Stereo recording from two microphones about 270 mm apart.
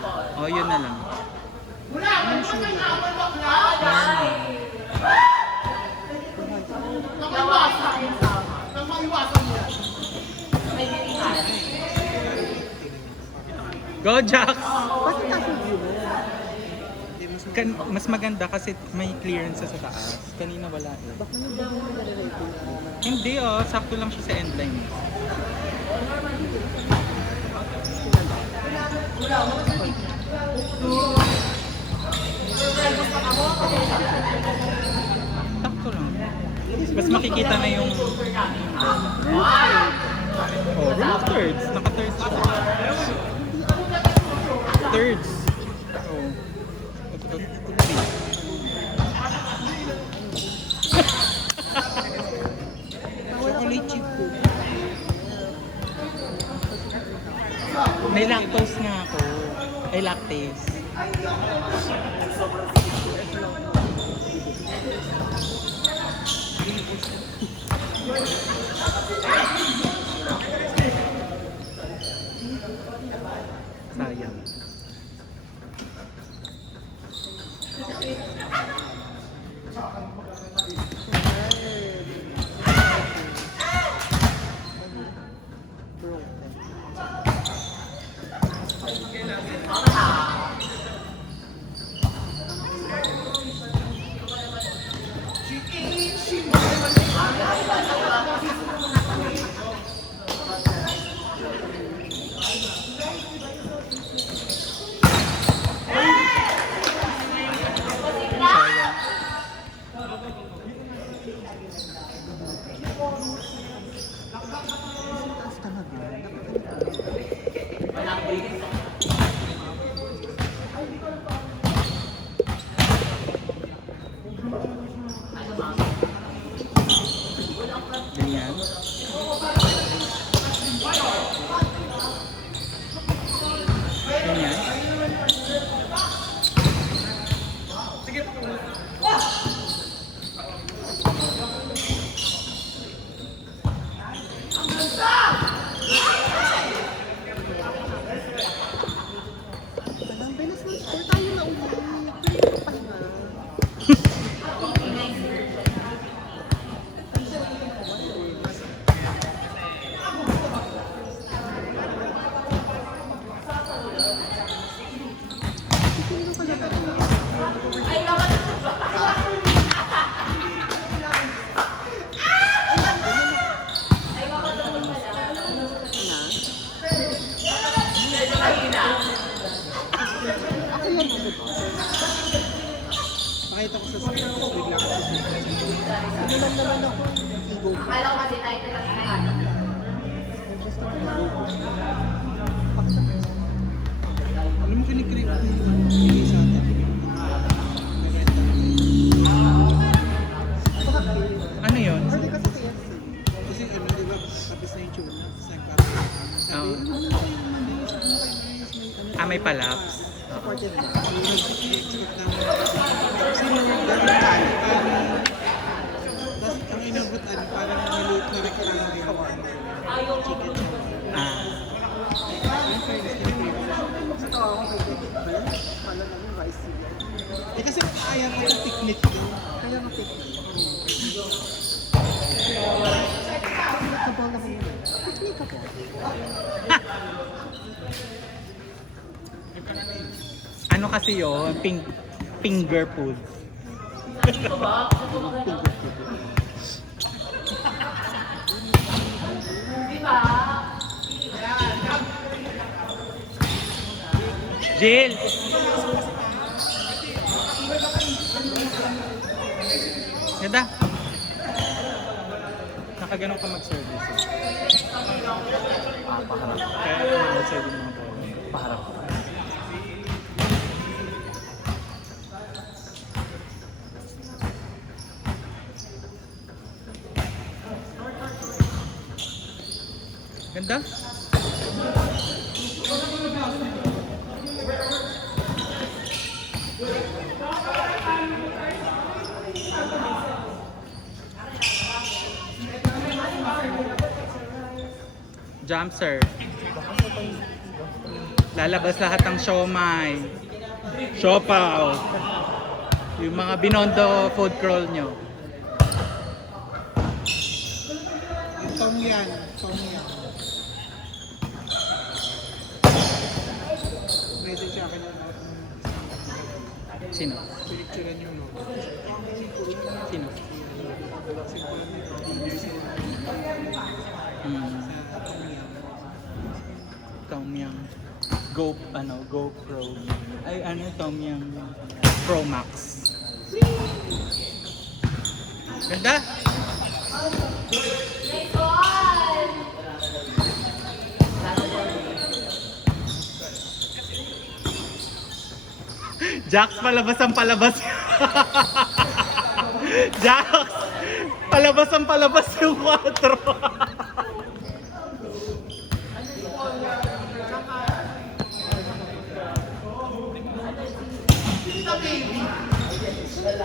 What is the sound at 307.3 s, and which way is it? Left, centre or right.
Basketball bounce, centre.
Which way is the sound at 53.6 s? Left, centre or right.
Left.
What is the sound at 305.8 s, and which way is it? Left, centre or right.
Basketball bounce, centre.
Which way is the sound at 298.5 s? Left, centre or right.
Centre.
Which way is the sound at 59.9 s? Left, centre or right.
Centre.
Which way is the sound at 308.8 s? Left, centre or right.
Left.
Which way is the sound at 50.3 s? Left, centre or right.
Centre.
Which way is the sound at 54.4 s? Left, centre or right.
Centre.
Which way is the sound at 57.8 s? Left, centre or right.
Centre.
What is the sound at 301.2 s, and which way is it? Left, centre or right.
A man's voice, centre.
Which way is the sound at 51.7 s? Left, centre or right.
Centre.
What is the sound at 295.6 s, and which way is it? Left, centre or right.
A man's voice, centre.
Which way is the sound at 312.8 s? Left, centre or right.
Centre.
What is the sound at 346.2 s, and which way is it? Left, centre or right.
A man's voice, centre.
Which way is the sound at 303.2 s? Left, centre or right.
Centre.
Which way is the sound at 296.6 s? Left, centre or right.
Left.